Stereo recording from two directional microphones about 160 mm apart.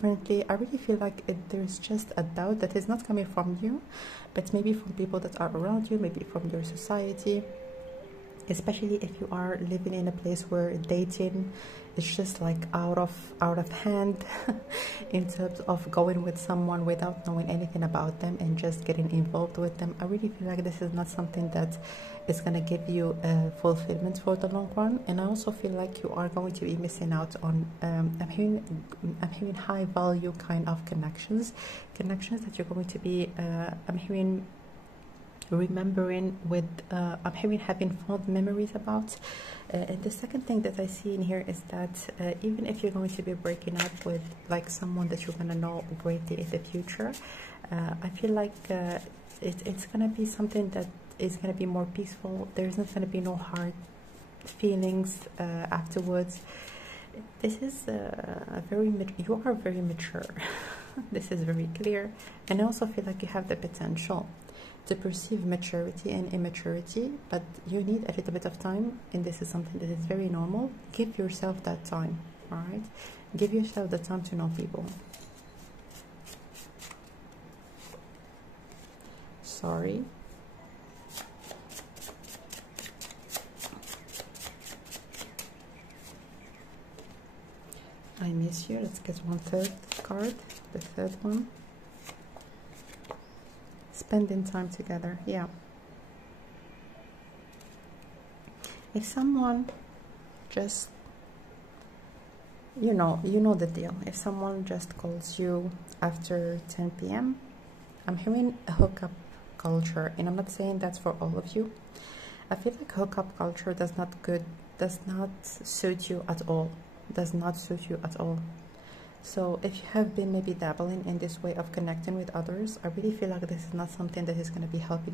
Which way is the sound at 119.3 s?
25° right (ahead or behind).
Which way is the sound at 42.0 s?
10° right (ahead or behind).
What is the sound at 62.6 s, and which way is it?
A woman's voice, 15° right (ahead or behind).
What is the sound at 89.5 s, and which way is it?
A woman's voice, 25° right (ahead or behind).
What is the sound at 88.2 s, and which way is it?
Speech, 45° right (ahead or behind).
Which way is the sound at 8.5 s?
10° right (ahead or behind).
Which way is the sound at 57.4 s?
15° right (ahead or behind).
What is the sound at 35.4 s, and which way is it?
Speech, 5° right (ahead or behind).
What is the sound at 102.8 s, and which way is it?
A woman's voice, 20° right (ahead or behind).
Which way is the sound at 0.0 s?
20° right (ahead or behind).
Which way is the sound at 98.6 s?
15° right (ahead or behind).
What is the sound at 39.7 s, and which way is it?
Speech, 25° right (ahead or behind).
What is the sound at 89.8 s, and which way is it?
Shuffling cards, 10° right (ahead or behind).